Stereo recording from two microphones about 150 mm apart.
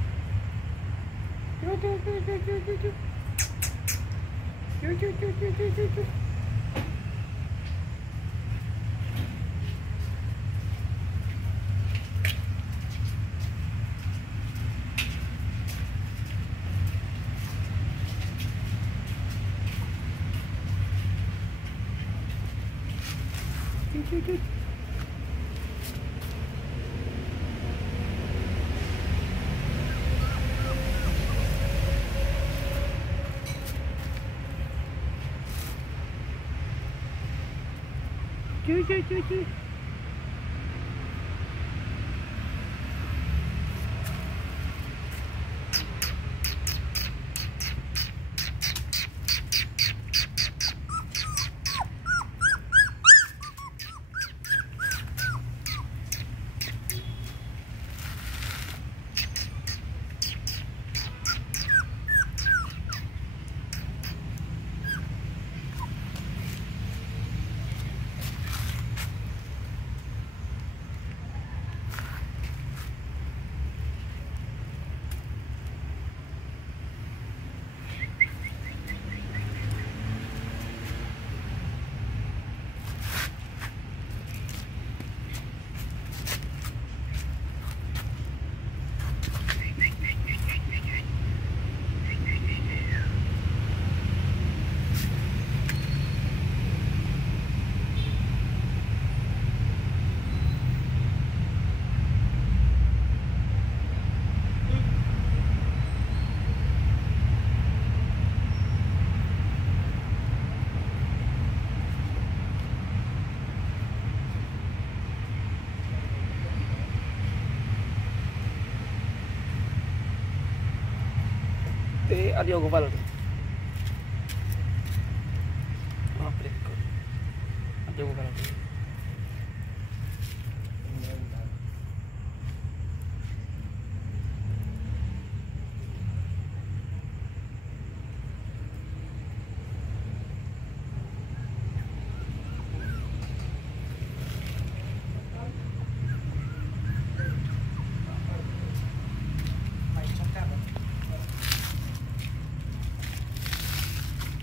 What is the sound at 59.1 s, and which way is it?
Bird, 15° left (ahead or behind).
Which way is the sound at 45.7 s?
15° left (ahead or behind).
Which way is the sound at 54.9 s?
15° left (ahead or behind).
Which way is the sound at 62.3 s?
15° left (ahead or behind).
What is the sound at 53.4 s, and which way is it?
Dog, 15° left (ahead or behind).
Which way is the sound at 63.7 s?
15° left (ahead or behind).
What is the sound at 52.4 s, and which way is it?
Dog, 35° left (ahead or behind).